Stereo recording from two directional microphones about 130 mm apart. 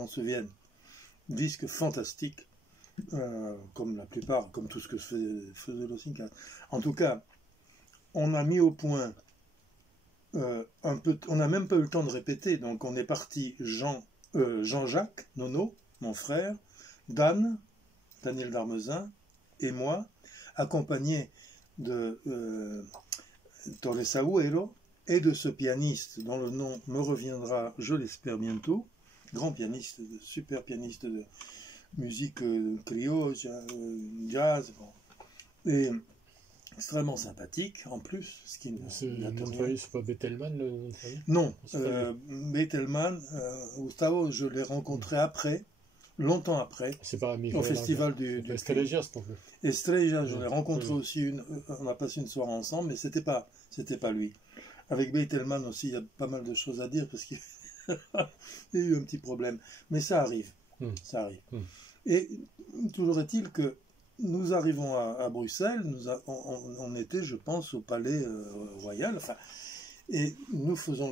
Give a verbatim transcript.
On se souvienne, disque fantastique, euh, comme la plupart, comme tout ce que faisait, faisait Losinka. En tout cas, on a mis au point, euh, un peu, on n'a même pas eu le temps de répéter, donc on est parti Jean, euh, Jean-Jacques, Nono, mon frère, Dan, Daniel Darmezin, et moi, accompagnés de euh, Torres Agüero et de ce pianiste dont le nom me reviendra, je l'espère bientôt, grand pianiste, super pianiste de musique euh, criolle, jazz, bon. Et extrêmement sympathique en plus. Ce qui c'est pas Bettelman le nom de famille? Non, euh, Bettelman, euh, Gustavo, je l'ai rencontré après, longtemps après, pas au festival du, du Estrellas non plus. Estrellas, je l'ai rencontré oui. aussi, une, on a passé une soirée ensemble, mais c'était pas, c'était pas lui. Avec Bettelman aussi, il y a pas mal de choses à dire parce qu'il y a eu un petit problème. Mais ça arrive, mm. ça arrive. Mm. Et toujours est-il que nous arrivons à, à Bruxelles, nous a, on, on était, je pense, au Palais euh, Royal, enfin, et nous faisons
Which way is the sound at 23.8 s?
30° left (ahead or behind).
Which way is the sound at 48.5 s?
20° right (ahead or behind).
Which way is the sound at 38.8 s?
20° right (ahead or behind).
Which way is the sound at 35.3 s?
30° left (ahead or behind).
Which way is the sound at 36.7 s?
25° left (ahead or behind).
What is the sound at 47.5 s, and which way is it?
Speech, 25° left (ahead or behind).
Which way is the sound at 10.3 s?
30° left (ahead or behind).